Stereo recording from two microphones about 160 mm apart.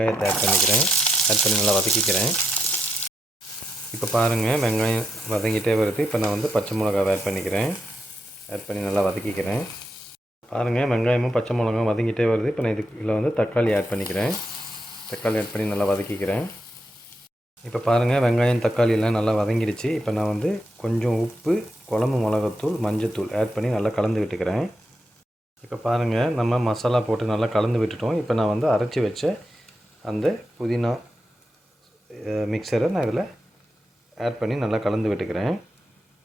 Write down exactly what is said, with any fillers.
வெங்காயத்தை ஆட் பண்ணிக்கிறேன். ஆட் பண்ணி நல்லா வதக்கிக்கிறேன். இப்போ பாருங்கள் வெங்காயம் வதங்கிட்டே வருது. இப்போ நான் வந்து பச்சை மிளகாவை ஆட் பண்ணிக்கிறேன். ஆட் பண்ணி நல்லா வதக்கிக்கிறேன். பாருங்கள் வெங்காயமும் பச்சை மிளகாவும் வதங்கிட்டே வருது. இப்போ நான் இதுக்கு இதில் வந்து தக்காளி ஆட் பண்ணிக்கிறேன். தக்காளி ஆட் பண்ணி நல்லா வதக்கிக்கிறேன். இப்போ பாருங்கள் வெங்காயம் தக்காளியெல்லாம் நல்லா வதங்கிடுச்சு. இப்போ நான் வந்து கொஞ்சம் உப்பு, குழம்பு மிளகாத்தூள், மஞ்சத்தூள் ஆட் பண்ணி நல்லா கலந்து விட்டுக்கிறேன். இப்போ பாருங்கள் நம்ம மசாலா போட்டு நல்லா கலந்து விட்டுட்டோம். இப்போ நான் வந்து அரைச்சி வச்ச அந்த புதினா மிக்சரை நான் இதில் ஆட் பண்ணி நல்லா கலந்து விட்டுக்கிறேன்.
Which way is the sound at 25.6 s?
Centre (ahead or behind).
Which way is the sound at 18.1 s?
5° left (ahead or behind).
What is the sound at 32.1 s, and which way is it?
Speech, centre (ahead or behind).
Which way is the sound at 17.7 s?
5° left (ahead or behind).